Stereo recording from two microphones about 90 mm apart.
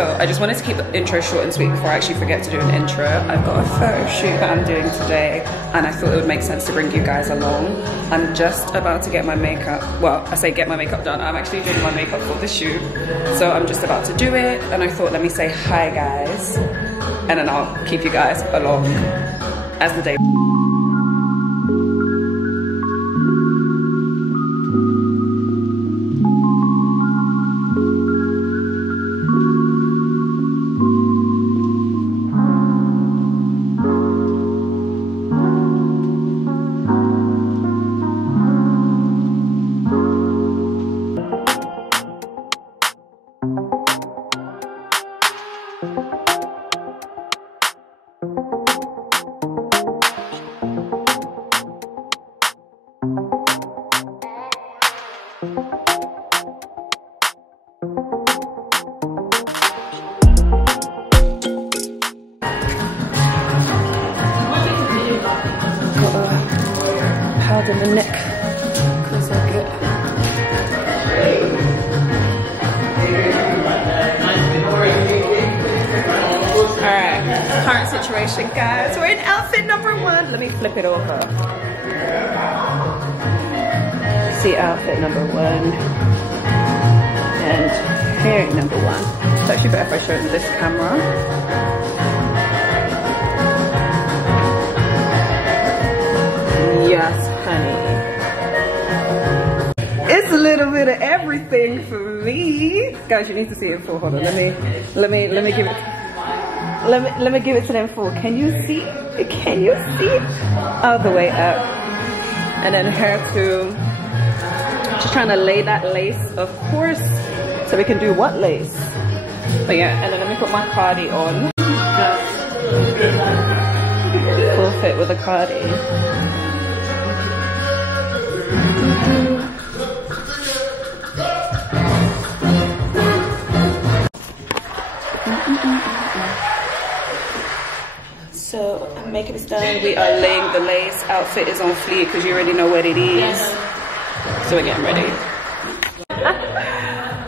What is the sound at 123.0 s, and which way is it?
Speech, 20° right (ahead or behind).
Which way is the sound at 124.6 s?
20° right (ahead or behind).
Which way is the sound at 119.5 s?
20° right (ahead or behind).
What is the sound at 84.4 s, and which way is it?
Speech, 20° right (ahead or behind).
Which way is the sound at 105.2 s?
30° right (ahead or behind).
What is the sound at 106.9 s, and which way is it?
A woman's voice, 20° right (ahead or behind).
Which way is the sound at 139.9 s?
20° right (ahead or behind).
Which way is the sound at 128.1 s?
20° left (ahead or behind).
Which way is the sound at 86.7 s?
20° right (ahead or behind).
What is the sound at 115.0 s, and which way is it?
A woman's voice, 20° right (ahead or behind).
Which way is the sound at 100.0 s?
15° right (ahead or behind).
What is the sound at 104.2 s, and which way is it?
Speech, 25° right (ahead or behind).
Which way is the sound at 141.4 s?
20° right (ahead or behind).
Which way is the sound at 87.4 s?
15° right (ahead or behind).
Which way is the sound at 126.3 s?
25° right (ahead or behind).